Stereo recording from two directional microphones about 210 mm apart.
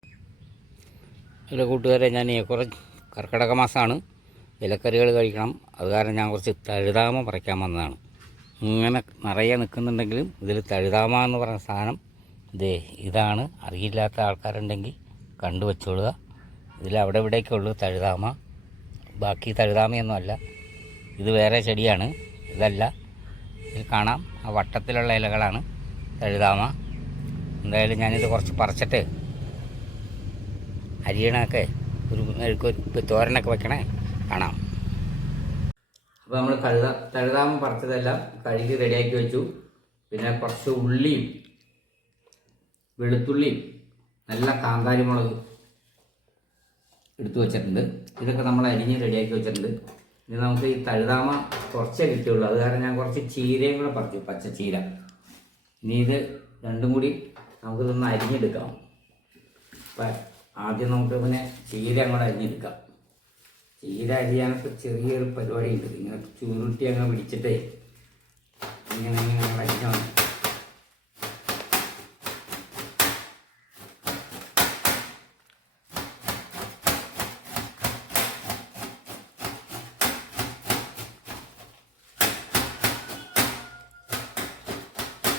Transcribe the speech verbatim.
Hello കൂട്ടുകാരെ, ഞാൻ കുറച്ച് കർക്കിടക മാസമാണ്, ഇലക്കറികൾ കഴിക്കണം. അത് കാരണം ഞാൻ കുറച്ച് തഴുതാമ പറിക്കാൻ വന്നതാണ്. ഇങ്ങനെ നിറയെ നിൽക്കുന്നുണ്ടെങ്കിലും ഇതിൽ തഴുതാമ എന്ന് പറയുന്ന സാധനം ഇതേ ഇതാണ്. അറിയില്ലാത്ത ആൾക്കാരുണ്ടെങ്കിൽ കണ്ടു വെച്ചോളുക. ഇതിൽ അവിടെ ഇവിടേക്കേ ഉള്ളൂ തഴുതാമ, ബാക്കി തഴുതാമയൊന്നുമല്ല. ഇത് വേറെ ചെടിയാണ്, ഇതല്ല. ഇതിൽ കാണാം ആ വട്ടത്തിലുള്ള ഇലകളാണ് തഴുതാമ. എന്തായാലും ഞാനിത് കുറച്ച് പറിച്ചിട്ട് അരിയണമൊക്കെ ഒരു മെഴുക്ക് തോരനൊക്കെ വെക്കണേ കാണാം. അപ്പോൾ നമ്മൾ തഴുത തഴുതാമ പറിച്ചതെല്ലാം കഴുകി റെഡിയാക്കി വെച്ചു. പിന്നെ കുറച്ച് ഉള്ളിയും വെളുത്തുള്ളിയും നല്ല കാന്താരി മുളക് എടുത്തു വെച്ചിട്ടുണ്ട്. ഇതൊക്കെ നമ്മൾ അരിഞ്ഞ് റെഡിയാക്കി വെച്ചിട്ടുണ്ട്. ഇനി നമുക്ക് ഈ തഴുതാമ കുറച്ചേ കിട്ടിയുള്ളൂ. അത് കാരണം ഞാൻ കുറച്ച് ചീരയും കൂടെ പറിച്ചു, പച്ച ചീര. ഇനി ഇത് രണ്ടും കൂടി നമുക്കിതൊന്ന് അരിഞ്ഞെടുക്കാം. അപ്പം ആദ്യം നമുക്ക് പിന്നെ ചീര അങ്ങോട്ട് അരിഞ്ഞെടുക്കാം. ചീര അരിയാനൊക്കെ ചെറിയൊരു പരിപാടിയുണ്ട്. ഇങ്ങനെ ചുരുട്ടി അങ്ങ് പിടിച്ചിട്ടേ ഇങ്ങനെ ഇങ്ങനെ അരിഞ്ഞാൽ മതി.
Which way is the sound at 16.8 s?
5° left (ahead or behind).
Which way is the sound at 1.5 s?
5° left (ahead or behind).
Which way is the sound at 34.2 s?
5° left (ahead or behind).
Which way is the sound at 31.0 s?
10° left (ahead or behind).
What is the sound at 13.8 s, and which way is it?
A man's voice, 35° right (ahead or behind).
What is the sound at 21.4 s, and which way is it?
Speech, 10° left (ahead or behind).